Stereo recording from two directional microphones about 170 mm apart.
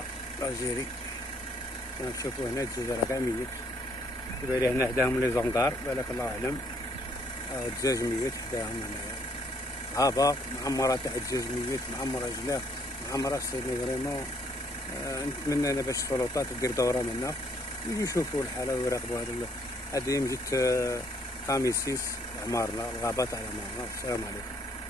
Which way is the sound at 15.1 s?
20° left (ahead or behind).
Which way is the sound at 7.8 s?
20° left (ahead or behind).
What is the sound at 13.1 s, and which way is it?
Speech, 20° left (ahead or behind).